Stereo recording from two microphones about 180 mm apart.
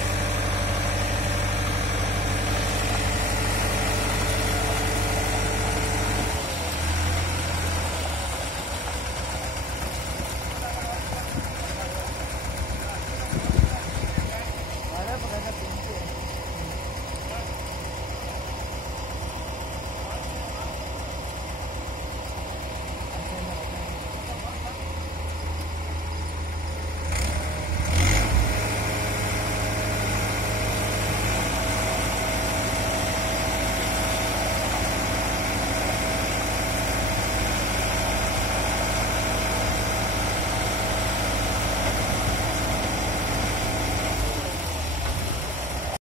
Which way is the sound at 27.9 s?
50° right (ahead or behind).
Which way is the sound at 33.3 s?
45° right (ahead or behind).